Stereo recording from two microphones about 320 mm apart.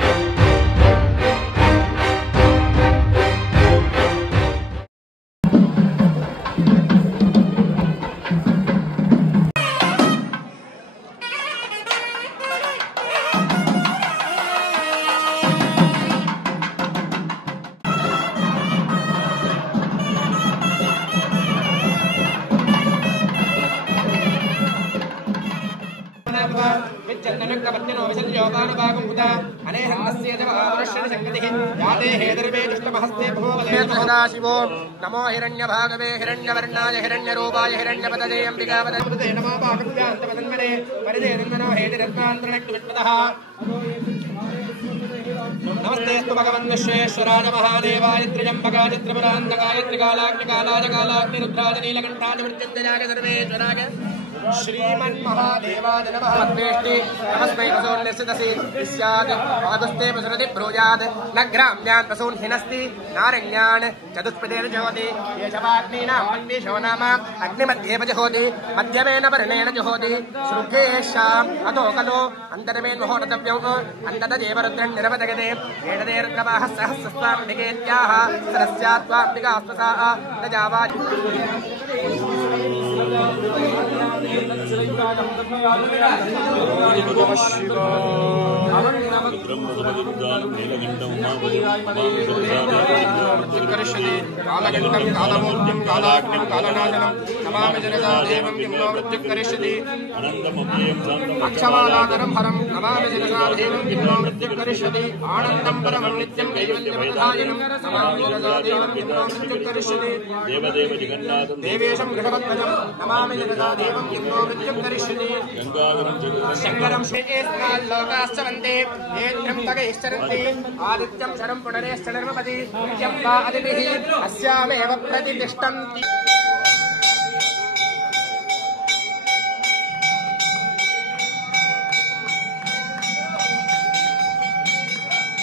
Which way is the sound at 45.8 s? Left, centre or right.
Centre.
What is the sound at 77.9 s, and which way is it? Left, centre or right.
Speech, centre.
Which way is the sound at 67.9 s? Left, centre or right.
Centre.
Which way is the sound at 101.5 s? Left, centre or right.
Centre.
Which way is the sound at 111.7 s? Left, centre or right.
Centre.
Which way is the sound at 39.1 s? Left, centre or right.
Right.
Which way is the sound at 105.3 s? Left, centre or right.
Centre.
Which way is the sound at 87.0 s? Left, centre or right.
Centre.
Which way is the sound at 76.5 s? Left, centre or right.
Centre.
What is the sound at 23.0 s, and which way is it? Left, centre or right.
Music, right.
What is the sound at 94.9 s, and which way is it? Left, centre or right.
A man's voice, centre.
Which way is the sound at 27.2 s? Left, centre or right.
Right.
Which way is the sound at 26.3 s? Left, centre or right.
Right.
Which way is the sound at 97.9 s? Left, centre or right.
Centre.